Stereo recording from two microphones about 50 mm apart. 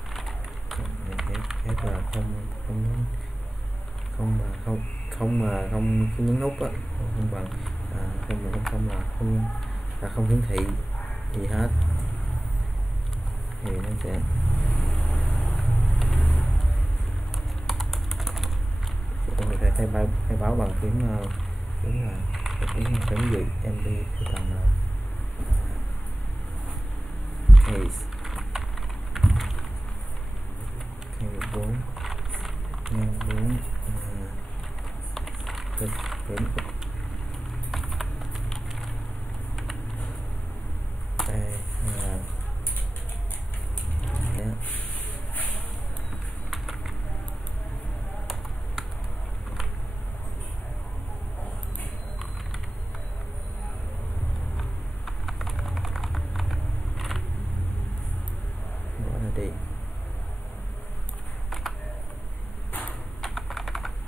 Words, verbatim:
hết là không không không mà không không mà không không nhấn nút á, không bằng à, không mà không không là không là không hiển thị gì hết thì nó sẽ mình phải khai báo khai báo bằng phím phím là phím phím gì em đi tầm là case bốn ngang bốn phím đây là đi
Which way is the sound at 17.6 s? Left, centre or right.
Centre.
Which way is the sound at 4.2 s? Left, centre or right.
Left.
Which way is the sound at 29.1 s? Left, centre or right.
Centre.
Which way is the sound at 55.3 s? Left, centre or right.
Centre.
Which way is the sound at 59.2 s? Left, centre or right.
Centre.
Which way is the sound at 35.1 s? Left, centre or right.
Centre.